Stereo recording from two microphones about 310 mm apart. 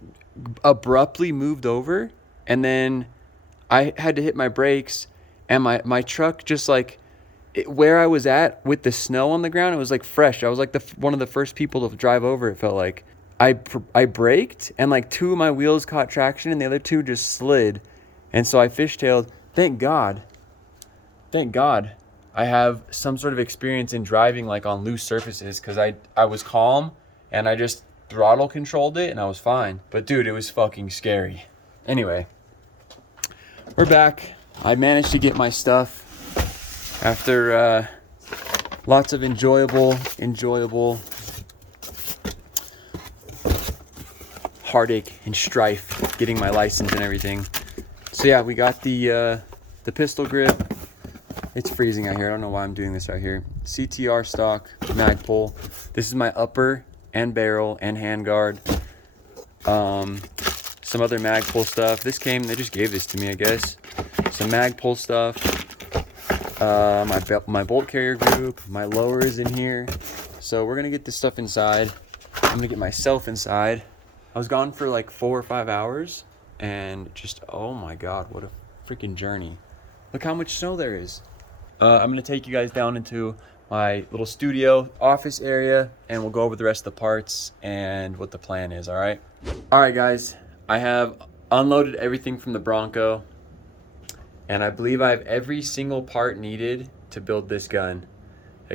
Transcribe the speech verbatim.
abruptly moved over, and then I had to hit my brakes, and my, my truck just like it, where I was at with the snow on the ground, it was like fresh. I was like the one of the first people to drive over. It felt like I I braked, and like two of my wheels caught traction, and the other two just slid, and so I fishtailed. Thank God, thank God, I have some sort of experience in driving like on loose surfaces, because I I was calm and I just throttle controlled it and I was fine. But dude, it was fucking scary. Anyway, we're back. I managed to get my stuff after uh, lots of enjoyable, enjoyable heartache and strife getting my license and everything. So yeah, we got the uh, the pistol grip. It's freezing out here. I don't know why I'm doing this right here. C T R stock Magpul. This is my upper and barrel and handguard. Um, some other Magpul stuff. This came, they just gave this to me, I guess. Some Magpul stuff. Uh, my my bolt carrier group. My lower is in here. So we're gonna get this stuff inside. I'm gonna get myself inside. I was gone for like four or five hours, and just oh my god, what a freaking journey! Look how much snow there is. Uh, I'm gonna take you guys down into my little studio office area, and we'll go over the rest of the parts and what the plan is. All right. All right, guys. I have unloaded everything from the Bronco, and I believe I have every single part needed to build this gun.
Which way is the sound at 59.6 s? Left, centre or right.
Centre.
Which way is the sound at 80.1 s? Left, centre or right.
Centre.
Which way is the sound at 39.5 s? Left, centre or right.
Centre.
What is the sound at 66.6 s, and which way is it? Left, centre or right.
Speech, centre.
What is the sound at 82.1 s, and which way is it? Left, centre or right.
Speech, centre.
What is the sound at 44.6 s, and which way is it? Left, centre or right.
Speech, centre.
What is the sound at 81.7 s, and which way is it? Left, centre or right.
Speech, left.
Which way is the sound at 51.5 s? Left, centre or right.
Centre.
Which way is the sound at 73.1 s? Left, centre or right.
Centre.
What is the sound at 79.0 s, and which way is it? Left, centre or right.
Speech, centre.